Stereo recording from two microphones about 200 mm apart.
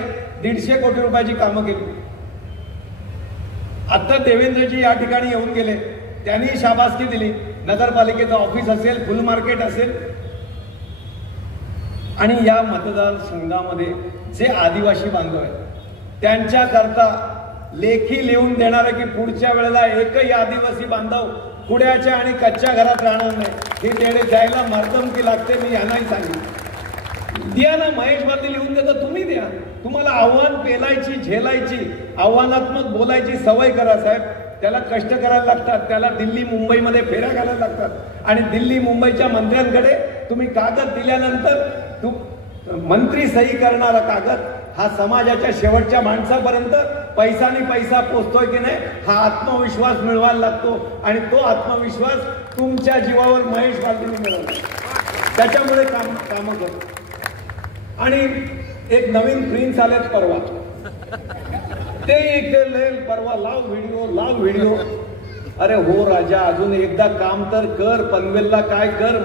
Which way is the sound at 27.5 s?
55° left (ahead or behind).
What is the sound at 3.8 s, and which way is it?
A man's voice, 50° left (ahead or behind).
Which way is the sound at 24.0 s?
50° left (ahead or behind).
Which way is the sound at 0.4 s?
50° left (ahead or behind).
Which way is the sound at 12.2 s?
50° left (ahead or behind).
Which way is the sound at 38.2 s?
50° left (ahead or behind).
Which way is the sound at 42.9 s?
50° left (ahead or behind).